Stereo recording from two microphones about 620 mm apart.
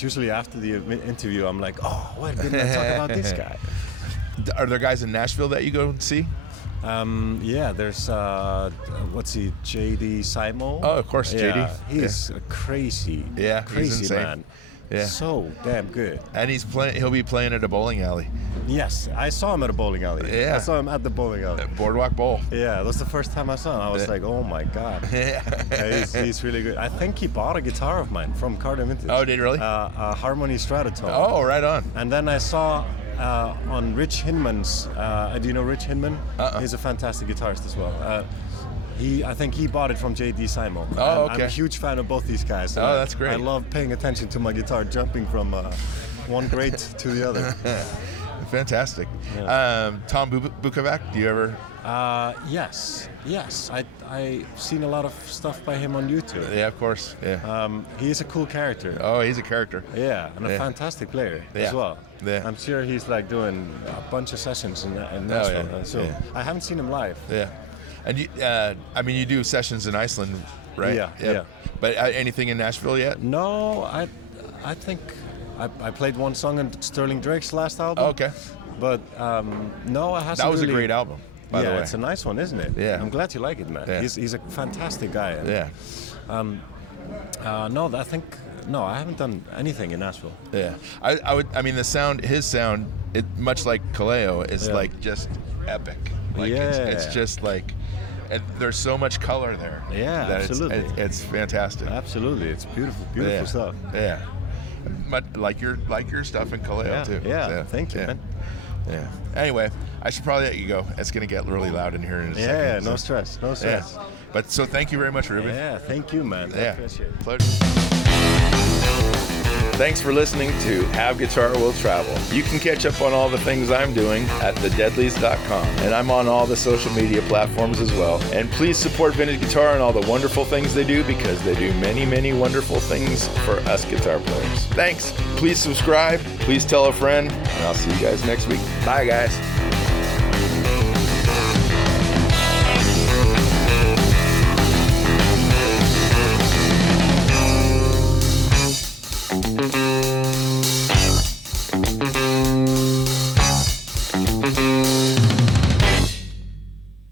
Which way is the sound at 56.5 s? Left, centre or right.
Right.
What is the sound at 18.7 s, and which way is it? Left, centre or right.
Speech, left.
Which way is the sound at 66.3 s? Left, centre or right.
Left.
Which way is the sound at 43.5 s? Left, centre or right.
Left.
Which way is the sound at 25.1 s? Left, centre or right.
Right.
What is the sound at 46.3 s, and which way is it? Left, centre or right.
Speech, left.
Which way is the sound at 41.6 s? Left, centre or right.
Left.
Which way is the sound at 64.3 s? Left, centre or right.
Left.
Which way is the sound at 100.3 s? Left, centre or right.
Right.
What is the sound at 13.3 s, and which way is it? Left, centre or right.
Speech, right.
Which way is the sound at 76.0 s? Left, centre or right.
Left.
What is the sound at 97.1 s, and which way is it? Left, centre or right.
Speech, right.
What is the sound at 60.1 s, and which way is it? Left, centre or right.
Speech, left.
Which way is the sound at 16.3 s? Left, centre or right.
Right.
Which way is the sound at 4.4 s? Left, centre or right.
Right.